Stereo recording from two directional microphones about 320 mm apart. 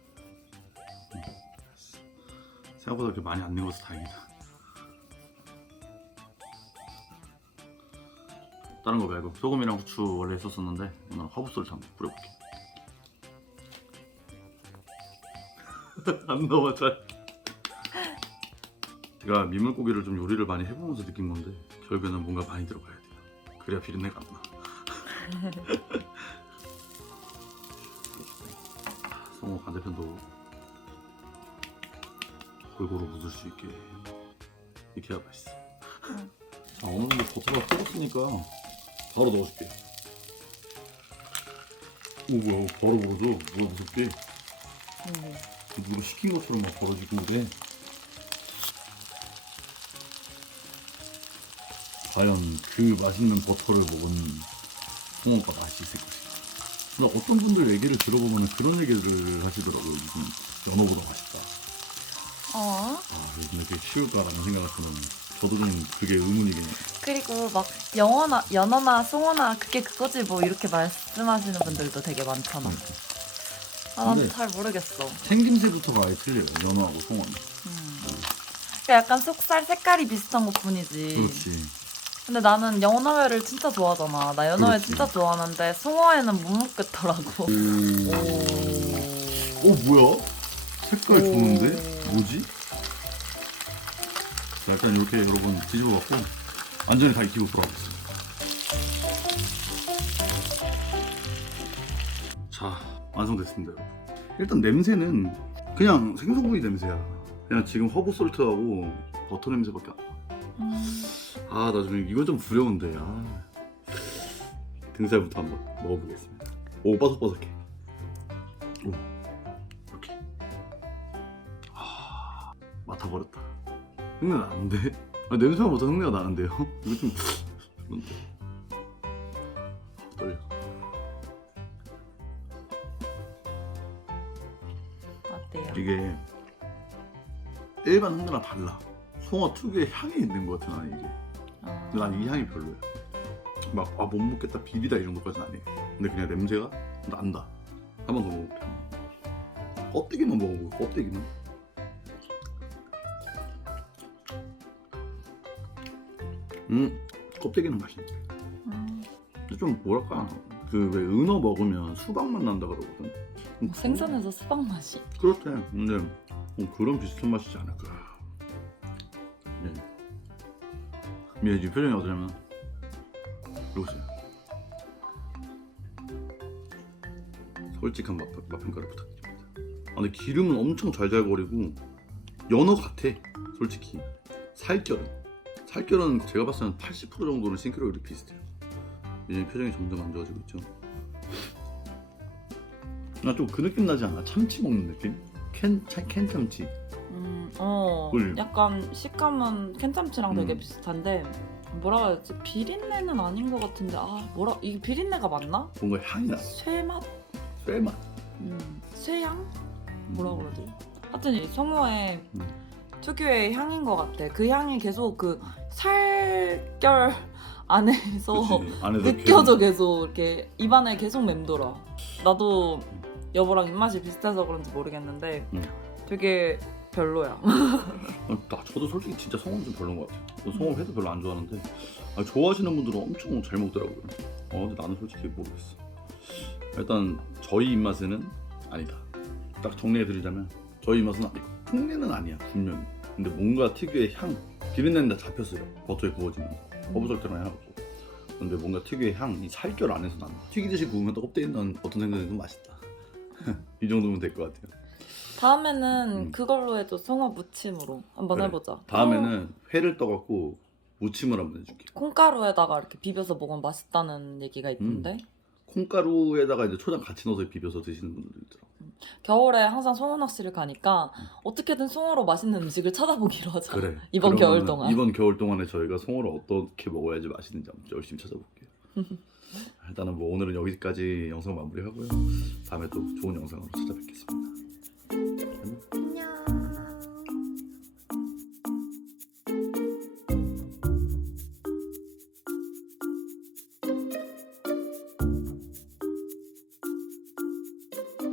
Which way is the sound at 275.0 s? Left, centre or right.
Centre.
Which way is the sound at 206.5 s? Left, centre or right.
Centre.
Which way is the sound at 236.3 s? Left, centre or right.
Centre.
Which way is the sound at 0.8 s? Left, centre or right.
Centre.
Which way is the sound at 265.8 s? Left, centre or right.
Centre.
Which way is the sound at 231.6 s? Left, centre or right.
Centre.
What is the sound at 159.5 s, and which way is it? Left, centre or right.
Speech, centre.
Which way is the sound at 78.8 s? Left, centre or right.
Centre.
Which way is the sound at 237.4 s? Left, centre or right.
Centre.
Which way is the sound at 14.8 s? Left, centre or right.
Centre.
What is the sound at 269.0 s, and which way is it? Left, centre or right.
Speech, centre.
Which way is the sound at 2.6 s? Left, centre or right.
Centre.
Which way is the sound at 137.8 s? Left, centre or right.
Centre.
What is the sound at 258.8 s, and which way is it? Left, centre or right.
Speech, centre.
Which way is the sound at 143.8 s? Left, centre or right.
Centre.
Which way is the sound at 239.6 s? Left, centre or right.
Centre.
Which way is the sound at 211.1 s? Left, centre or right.
Centre.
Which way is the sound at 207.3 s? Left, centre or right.
Centre.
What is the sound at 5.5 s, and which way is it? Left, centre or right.
Music, centre.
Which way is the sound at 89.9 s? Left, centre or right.
Right.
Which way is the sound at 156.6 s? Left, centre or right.
Centre.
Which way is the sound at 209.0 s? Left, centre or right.
Centre.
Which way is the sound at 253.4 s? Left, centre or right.
Centre.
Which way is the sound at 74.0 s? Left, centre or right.
Centre.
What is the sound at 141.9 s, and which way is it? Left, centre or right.
Speech, centre.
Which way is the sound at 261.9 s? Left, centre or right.
Centre.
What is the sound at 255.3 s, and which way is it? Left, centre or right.
Speech, centre.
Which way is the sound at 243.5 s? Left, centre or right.
Centre.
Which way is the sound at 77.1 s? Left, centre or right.
Right.